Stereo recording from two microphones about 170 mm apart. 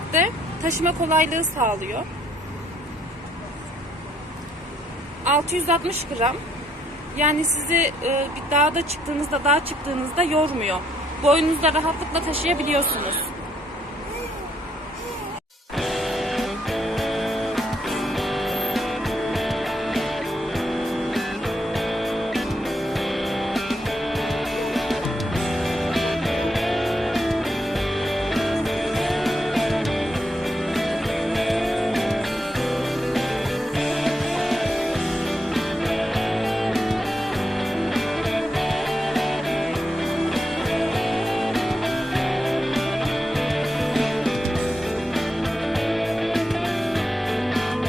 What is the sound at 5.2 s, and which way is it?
Speech, 45° right (ahead or behind).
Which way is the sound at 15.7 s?
Centre (ahead or behind).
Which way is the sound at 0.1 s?
50° right (ahead or behind).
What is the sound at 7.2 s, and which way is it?
Music, 45° right (ahead or behind).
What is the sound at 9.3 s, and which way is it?
Speech, 40° right (ahead or behind).